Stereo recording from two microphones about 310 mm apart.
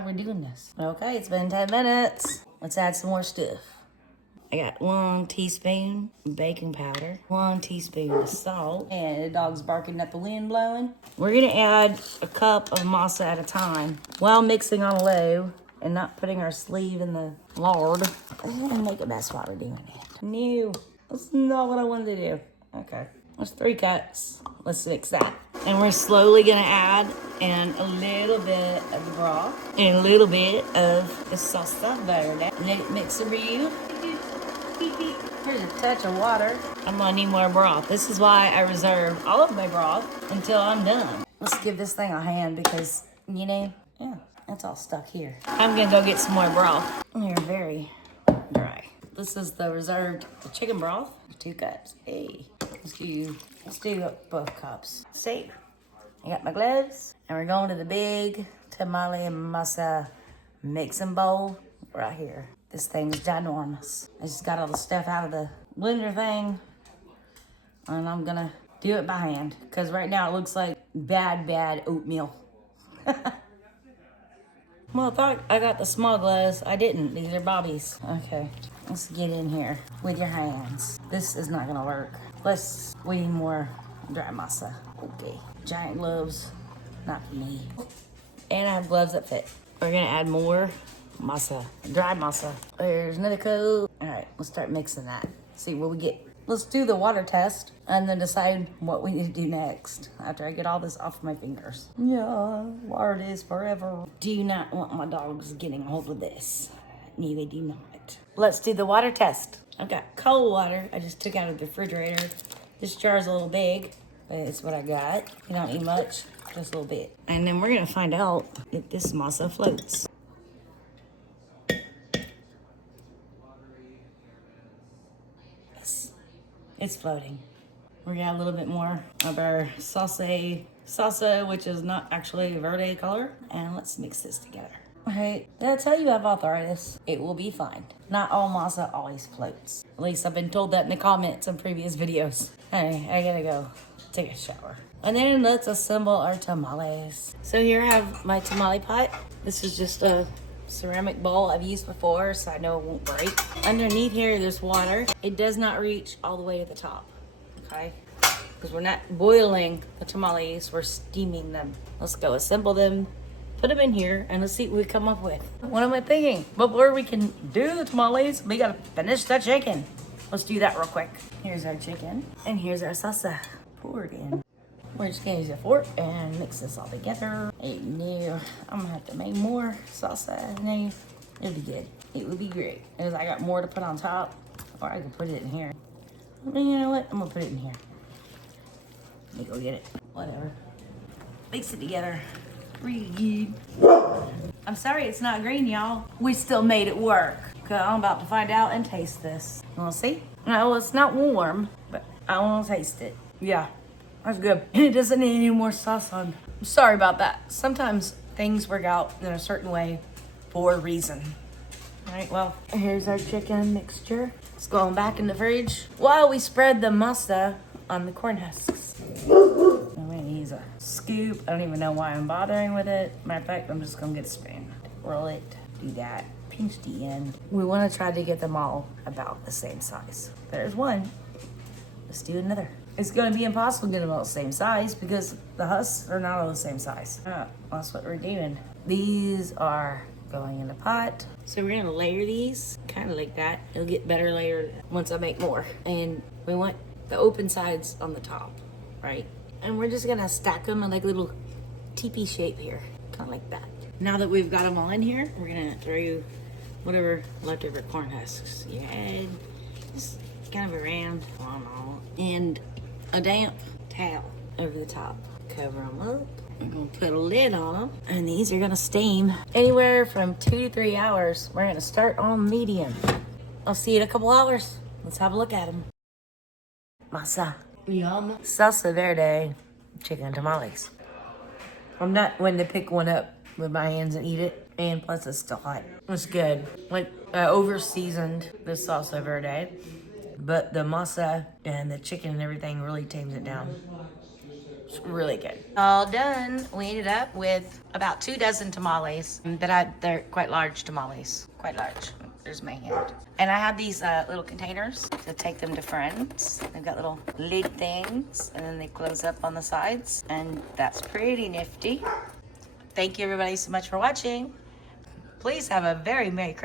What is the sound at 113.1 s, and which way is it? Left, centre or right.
Speech, centre.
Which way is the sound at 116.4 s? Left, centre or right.
Centre.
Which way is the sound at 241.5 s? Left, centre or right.
Right.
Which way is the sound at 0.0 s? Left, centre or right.
Centre.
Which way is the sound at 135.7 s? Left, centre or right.
Centre.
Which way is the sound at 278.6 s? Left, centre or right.
Centre.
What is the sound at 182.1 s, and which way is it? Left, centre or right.
Speech, centre.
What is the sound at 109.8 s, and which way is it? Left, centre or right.
A woman's voice, centre.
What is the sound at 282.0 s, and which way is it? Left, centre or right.
A woman's voice, centre.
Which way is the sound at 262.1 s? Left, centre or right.
Right.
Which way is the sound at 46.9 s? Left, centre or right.
Centre.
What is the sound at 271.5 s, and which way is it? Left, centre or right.
A woman's voice, centre.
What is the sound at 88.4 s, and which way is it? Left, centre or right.
Speech, centre.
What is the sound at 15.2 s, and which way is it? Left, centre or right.
Speech, centre.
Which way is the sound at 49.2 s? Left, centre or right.
Centre.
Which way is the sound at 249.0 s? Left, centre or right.
Centre.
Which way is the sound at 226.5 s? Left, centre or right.
Centre.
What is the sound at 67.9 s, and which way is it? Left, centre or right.
Speech, centre.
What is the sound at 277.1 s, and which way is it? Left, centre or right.
Speech, centre.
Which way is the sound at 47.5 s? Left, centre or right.
Centre.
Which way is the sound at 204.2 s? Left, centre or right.
Centre.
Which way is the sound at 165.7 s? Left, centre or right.
Centre.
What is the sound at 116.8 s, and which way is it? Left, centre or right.
Speech, right.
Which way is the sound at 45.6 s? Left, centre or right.
Centre.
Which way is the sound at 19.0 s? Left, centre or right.
Centre.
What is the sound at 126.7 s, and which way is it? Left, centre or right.
A woman's voice, centre.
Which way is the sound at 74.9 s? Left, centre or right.
Centre.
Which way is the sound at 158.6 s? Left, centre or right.
Centre.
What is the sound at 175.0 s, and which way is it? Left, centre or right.
Speech, centre.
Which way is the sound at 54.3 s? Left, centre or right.
Centre.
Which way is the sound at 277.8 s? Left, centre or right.
Right.